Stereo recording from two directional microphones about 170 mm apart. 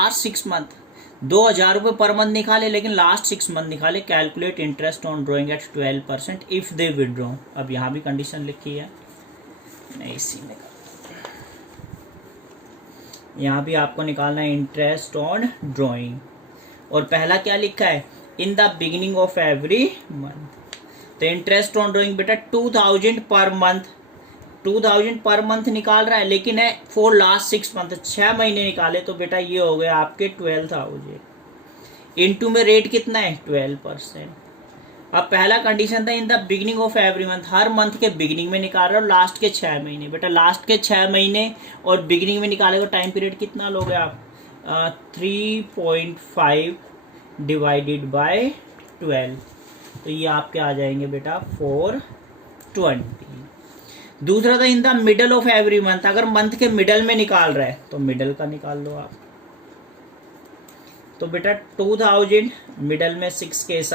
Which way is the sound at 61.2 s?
55° right (ahead or behind).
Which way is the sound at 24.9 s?
55° right (ahead or behind).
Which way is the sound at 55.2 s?
55° right (ahead or behind).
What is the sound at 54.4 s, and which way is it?
Speech, 75° right (ahead or behind).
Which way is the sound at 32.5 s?
80° right.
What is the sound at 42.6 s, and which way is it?
Speech, 55° right (ahead or behind).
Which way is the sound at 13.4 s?
50° right (ahead or behind).